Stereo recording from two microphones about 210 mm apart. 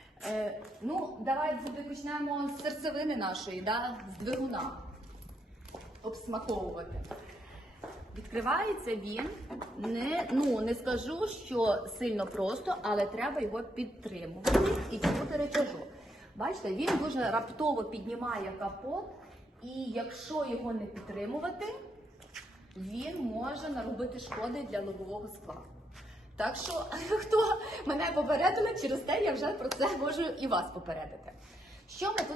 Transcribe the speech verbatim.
Е, ну, давайте почнемо з серцевини нашої, да? З двигуна. Обсмаковувати. Відкривається він, не, ну, не скажу, що сильно просто, але треба його підтримувати і тягнути рычажок. Бачите, він дуже раптово піднімає капот, і якщо його не підтримувати, він може наробити шкоди для лобового скла. Так що, хто мене попередили, через те я вже про це можу і вас попередити. Що ми тут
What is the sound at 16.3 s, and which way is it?
Speech, centre (ahead or behind).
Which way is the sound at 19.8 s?
Centre (ahead or behind).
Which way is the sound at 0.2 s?
Centre (ahead or behind).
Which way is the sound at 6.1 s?
Centre (ahead or behind).